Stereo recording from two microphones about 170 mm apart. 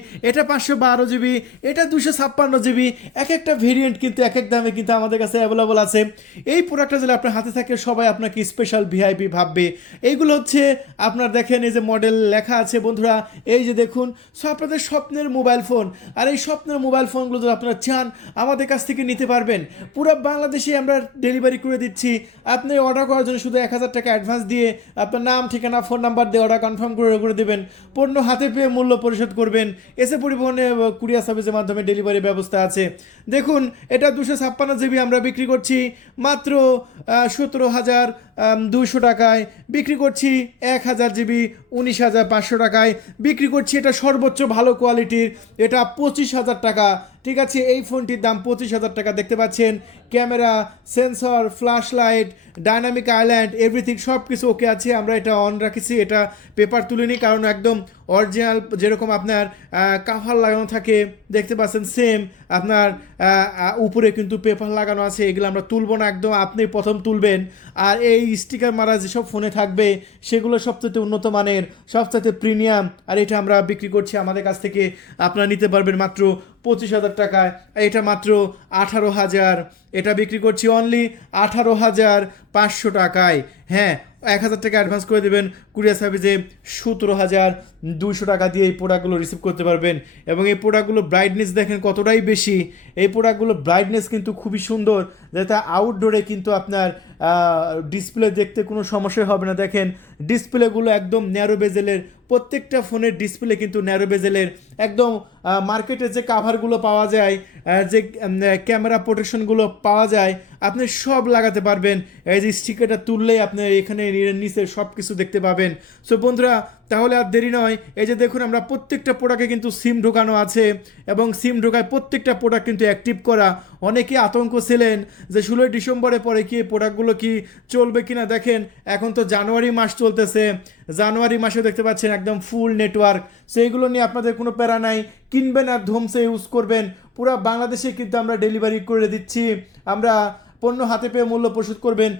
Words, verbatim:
এটা পাঁচশো বারো জিবি, এটা দুশো ছাপ্পান্ন জিবি, এক একটা ভেরিয়েন্ট কিন্তু এক এক দামে কিন্তু আমাদের কাছে অ্যাভেলেবল আছে। এই প্রোডাক্টটা যদি আপনার হাতে থাকে সবাই আপনাকে স্পেশাল ভিআইপি ভাববে। এইগুলো হচ্ছে আপনার দেখেন এই যে মডেল লেখা আছে বন্ধুরা, এই যে দেখুন। সো আপনাদের স্বপ্নের মোবাইল ফোন, আর এই স্বপ্নের মোবাইল ফোনগুলো যদি আপনারা চান আমাদের কাছ থেকে নিতে পারবেন। পুরো বাংলাদেশে আমরা ডেলিভারি করে দিচ্ছি। আপনি অর্ডার করার জন্য শুধু এক হাজার টাকা অ্যাডভান্স দিয়ে আপনার নাম, ঠিকানা, ফোন নাম্বার দিয়ে অর্ডার কনফার্ম করে করে দেবেন। পণ্য হাতে পেয়ে মূল্য পরিশোধ করবেন। এসে পরিবহনে কুরিয়ার সার্ভিসের মাধ্যমে ডেলিভারি ব্যবস্থা আছে। দেখুন এটা দুশো ছাপ্পান্ন জিবি আমরা বিক্রি করছি মাত্র সতেরো হাজার দুশো টাকায়, বিক্রি করছি এক হাজার জিবি উনিশ হাজার পাঁচশো টাকায়, বিক্রি করছি এটা সর্বোচ্চ ভালো কোয়ালিটির, এটা পঁচিশ হাজার টাকা। ঠিক আছে, এই ফোনটির দাম পঁচিশ হাজার টাকা। দেখতে পাচ্ছেন camera, sensor, flash light, dynamic island, everything সব কিছু ওকে আছে। আমরা এটা অন রাখেছি, এটা পেপার তুলিনি, কারণ একদম অরিজিনাল যেরকম আপনার কাভার লাগানো থাকে দেখতে পাচ্ছেন সেম আপনার উপরে কিন্তু পেপার লাগানো আছে। এগুলো আমরা তুলবো না, একদম আপনি প্রথম তুলবেন। আর এই স্টিকার মারা যেসব ফোনে থাকবে সেগুলো সবচেয়ে উন্নত মানের, সবচেয়ে প্রিমিয়াম। আর এটা আমরা বিক্রি করছি আমাদের কাছ থেকে আপনারা নিতে পারবেন মাত্র পঁচিশ হাজার টাকায়। এটা মাত্র আঠারো হাজার, এটা বিক্রি করছি অনলি আঠারো হাজার পাঁচশো টাকায়। হ্যাঁ, এক হাজার টাকা অ্যাডভান্স করে দেবেন, কুরিয়ার সার্ভিসে সতেরো হাজার দুইশো টাকা দিয়ে এই প্রোডাক্টগুলো রিসিভ করতে পারবেন। এবং এই প্রোডাক্টগুলো ব্রাইটনেস দেখেন কতটাই বেশি। এই প্রোডাক্টগুলো ব্রাইটনেস কিন্তু খুবই সুন্দর, যাতে আউটডোরে কিন্তু আপনার ডিসপ্লে দেখতে কোনো সমস্যা হবে না। দেখেন ডিসপ্লেগুলো একদম ন্যারো বেজেলের, প্রত্যেকটা ফোনের ডিসপ্লে কিন্তু ন্যারো বেজেলের। একদম মার্কেটে যে কাভারগুলো পাওয়া যায়, যে ক্যামেরা প্রোটেকশনগুলো পাওয়া যায়, আপনি সব লাগাতে পারবেন। এই যে স্টিকারটা তুললেই আপনি এখানে নিচে সব কিছু দেখতে পাবেন। সো বন্ধুরা তাহলে আর দেরি নয়, এই যে দেখুন আমরা প্রত্যেকটা প্রোডাক্টে কিন্তু সিম ঢোকানো আছে, এবং সিম ঢোকায় প্রত্যেকটা প্রোডাক্ট কিন্তু অ্যাক্টিভ করা। অনেকে আতঙ্ক ছিলেন যে ষোলোই ডিসেম্বরে পরে কি প্রোডাক্টগুলো কি চলবে কিনা। দেখেন এখন তো জানুয়ারি মাস চলতেছে, জানুয়ারি মাসে দেখতে পাচ্ছেন একদম ফুল নেটওয়ার্ক। সেইগুলো নিয়ে আপনাদের কোনো প্যারা নাই, কিনবেন আর ধুমসে ইউজ করবেন। পুরো বাংলাদেশে কিন্তু আমরা ডেলিভারি করে দিচ্ছি। আমরা পণ্য হাতে পেয়ে মূল্য পরিশোধ করবেন।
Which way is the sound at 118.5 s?
60° left (ahead or behind).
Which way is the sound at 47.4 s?
35° left (ahead or behind).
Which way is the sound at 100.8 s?
40° left (ahead or behind).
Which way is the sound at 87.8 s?
20° left (ahead or behind).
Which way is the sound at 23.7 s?
35° left (ahead or behind).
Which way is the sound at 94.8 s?
15° left (ahead or behind).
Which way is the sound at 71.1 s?
25° left (ahead or behind).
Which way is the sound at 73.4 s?
55° left (ahead or behind).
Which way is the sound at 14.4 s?
45° left (ahead or behind).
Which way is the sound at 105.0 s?
25° left (ahead or behind).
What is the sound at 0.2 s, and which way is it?
Speech, 65° left (ahead or behind).